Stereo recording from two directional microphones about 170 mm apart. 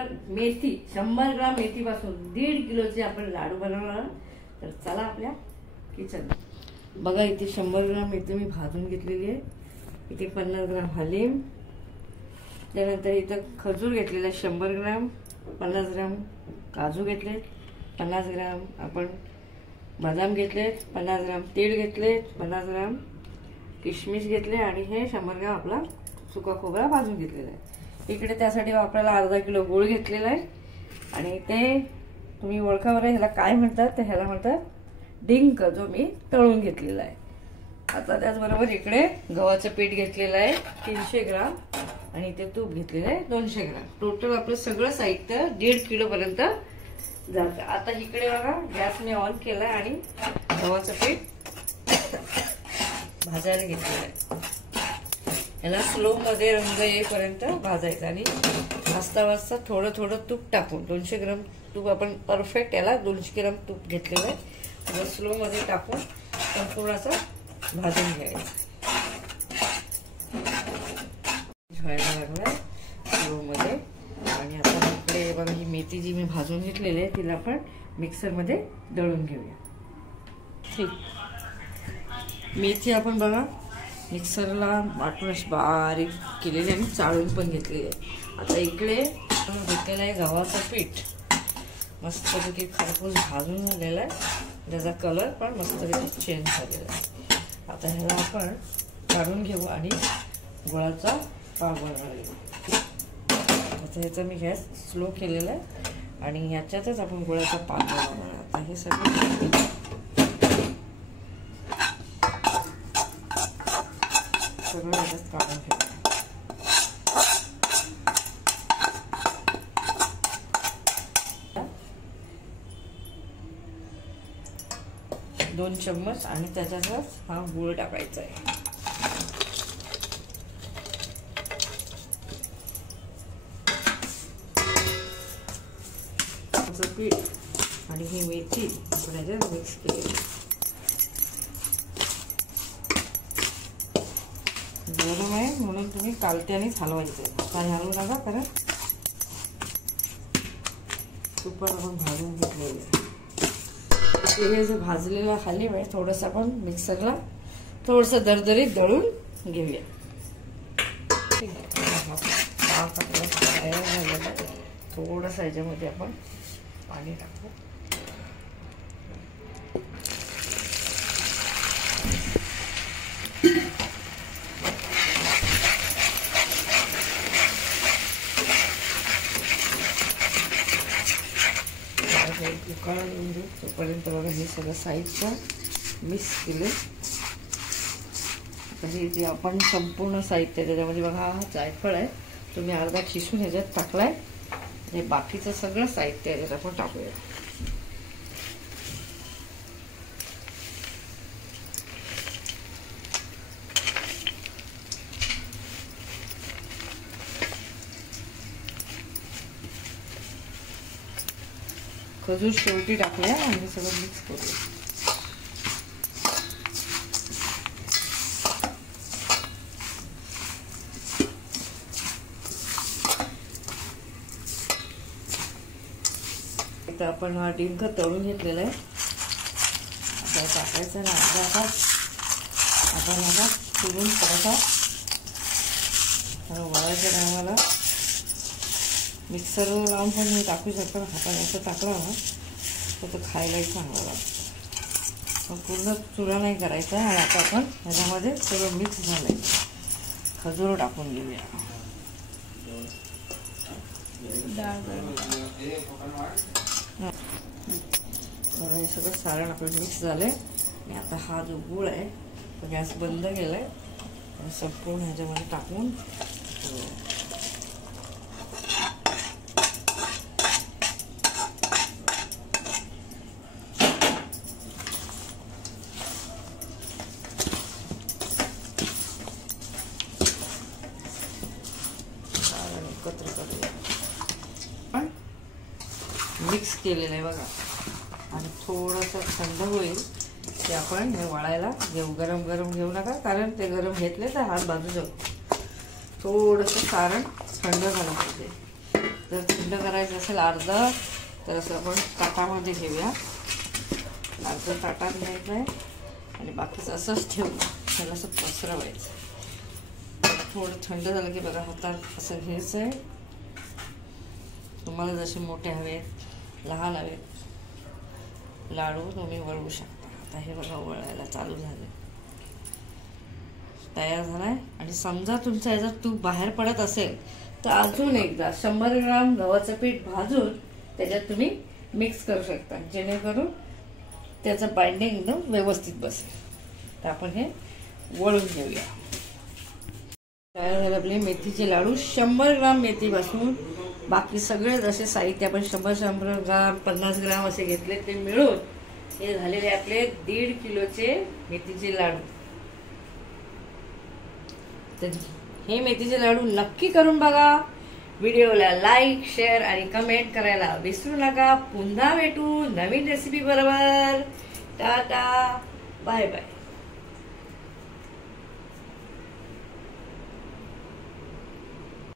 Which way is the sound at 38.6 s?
45° right (ahead or behind).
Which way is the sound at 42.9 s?
55° right (ahead or behind).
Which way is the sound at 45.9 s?
20° right (ahead or behind).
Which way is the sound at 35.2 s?
60° right (ahead or behind).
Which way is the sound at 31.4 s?
30° right (ahead or behind).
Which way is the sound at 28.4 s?
50° right (ahead or behind).